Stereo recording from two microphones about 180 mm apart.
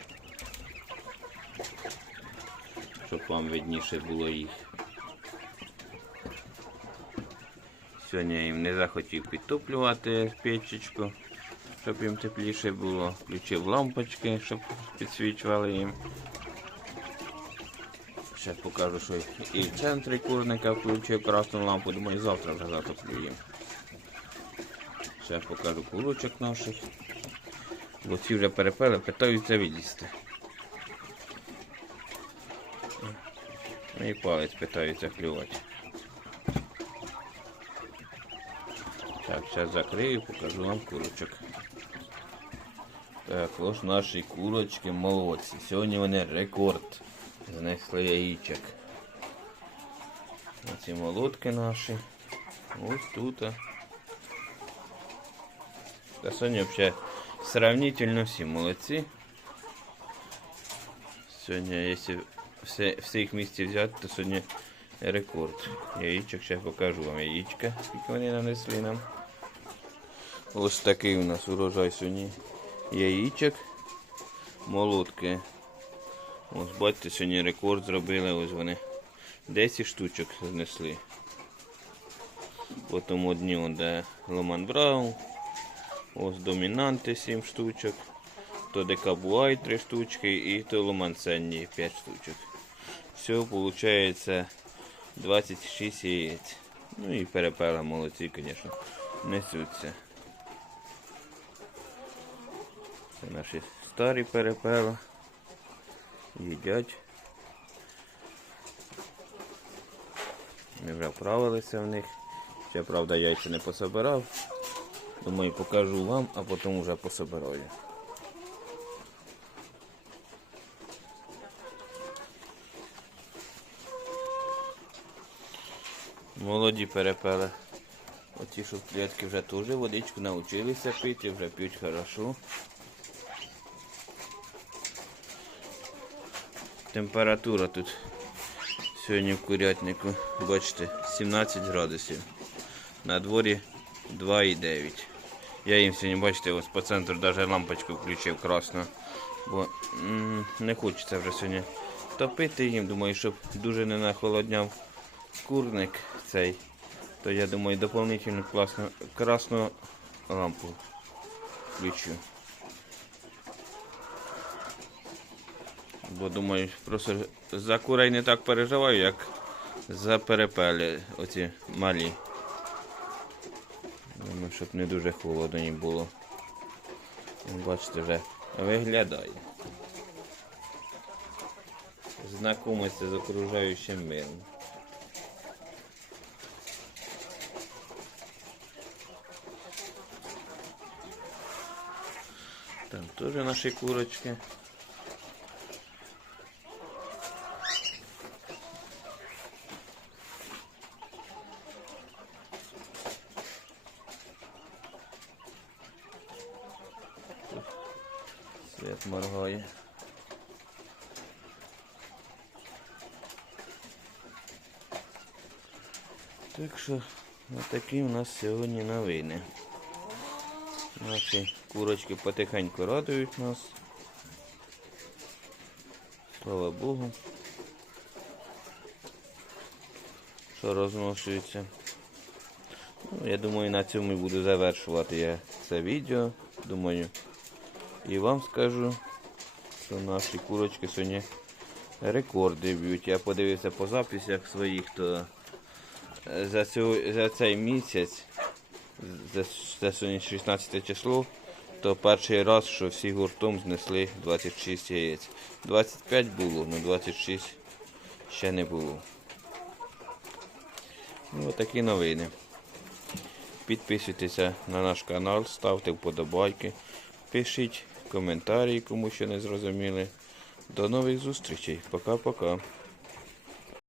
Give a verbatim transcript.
щоб вам видніше було їх. Сьогодні я їм не захотів підтоплювати печечку, щоб їм тепліше було. Включив лампочки, щоб підсвічували їм. Зараз покажу, що і в центрі курника включив красну лампу, думаю, завтра вже затоплю їм. Зараз покажу курочок наших. Бо ці вже перепели, питаються вилізти. Ну і палець питаються клювати. Так, зараз закрию, покажу вам курочок. Так, ось наші курочки молодці. Сьогодні вони рекорд знесли яєчок. Оці молотки наші. Ось тут. Та сьогодні взагалі сравнительно всі молодці. Сьогодні, якщо все, всіх місць взяти, то сьогодні рекорд. Яєчок, зараз покажу вам яєчка, скільки вони нанесли нам. Ось такий у нас урожай сьогодні яєчок. Молотки. Ось бачите, сьогодні рекорд зробили, ось вони десять штучок знесли. Потім одні, он де Ломан Браун. Ось домінанти сім штучок. То Декабуай три штучки і то Ломан Сенні п'ять штучок. Все, виходить двадцять шість яєць. Ну і перепела молодці, звісно, несуться. Це наші старі перепела. Їдять. Ми вже вправилися в них. Ще, правда, яйця не пособирав. Думаю, покажу вам, а потім вже пособираю. Молоді перепели. Оці, що в клітки, вже теж водичку навчилися пити, вже п'ють хорошо. Температура тут сьогодні в курятнику, бачите, сімнадцять градусів. На дворі два і дев'ять. Я їм сьогодні, бачите, ось по центру навіть лампочку включив красну. Бо м не хочеться вже сьогодні топити їм. Думаю, щоб дуже не нахолодняв курник цей, то я думаю, доповнительно класну, красну лампу включу. Бо думаю, просто за курей не так переживаю, як за перепели оці малі. Думаю, щоб не дуже холодно їм було. Бачите, вже виглядає. Знайомиться з окружаючим миром. Там теж наші курочки. Світ моргає. Так що, отакі у нас сьогодні новини. Наші курочки потихеньку радують нас. Слава Богу, що розношується. Ну, я думаю, на цьому буду завершувати я це відео. Думаю, і вам скажу, що наші курочки сьогодні рекорди б'ють. Я подивився по записях своїх, то за, цю, за цей місяць, за, за сьогодні шістнадцяте число, то перший раз, що всі гуртом знесли двадцять шість яєць. двадцять п'ять було, але двадцять шість ще не було. Ну, отакі новини. Підписуйтеся на наш канал, ставте вподобайки, пишіть коментарі, кому ще не зрозуміли. До нових зустрічей. Пока-пока.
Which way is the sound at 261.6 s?
Centre (ahead or behind).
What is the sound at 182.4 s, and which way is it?
Speech, 30° right (ahead or behind).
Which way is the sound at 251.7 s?
5° right (ahead or behind).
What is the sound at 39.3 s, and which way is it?
Speech, 30° right (ahead or behind).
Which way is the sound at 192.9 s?
5° right (ahead or behind).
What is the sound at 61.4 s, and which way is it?
Speech, 5° right (ahead or behind).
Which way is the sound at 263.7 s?
Centre (ahead or behind).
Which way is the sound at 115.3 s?
30° right (ahead or behind).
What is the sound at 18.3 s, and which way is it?
Speech, 20° right (ahead or behind).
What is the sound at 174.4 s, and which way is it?
Speech, 15° right (ahead or behind).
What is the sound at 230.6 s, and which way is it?
Speech, 5° right (ahead or behind).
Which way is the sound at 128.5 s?
15° right (ahead or behind).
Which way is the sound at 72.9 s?
5° left (ahead or behind).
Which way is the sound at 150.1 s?
Centre (ahead or behind).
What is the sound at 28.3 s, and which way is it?
Speech, 15° right (ahead or behind).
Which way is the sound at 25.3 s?
25° right (ahead or behind).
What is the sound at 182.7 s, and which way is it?
Speech, 30° right (ahead or behind).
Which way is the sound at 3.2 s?
30° right (ahead or behind).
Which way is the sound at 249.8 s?
5° right (ahead or behind).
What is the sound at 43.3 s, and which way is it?
Speech, 20° right (ahead or behind).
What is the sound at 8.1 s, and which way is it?
Speech, 15° right (ahead or behind).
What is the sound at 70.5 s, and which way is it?
Speech, 10° left (ahead or behind).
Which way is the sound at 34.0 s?
5° right (ahead or behind).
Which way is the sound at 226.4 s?
5° right (ahead or behind).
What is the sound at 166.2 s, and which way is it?
Speech, 5° left (ahead or behind).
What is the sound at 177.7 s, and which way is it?
Speech, 20° right (ahead or behind).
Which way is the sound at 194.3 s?
15° left (ahead or behind).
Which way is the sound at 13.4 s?
Centre (ahead or behind).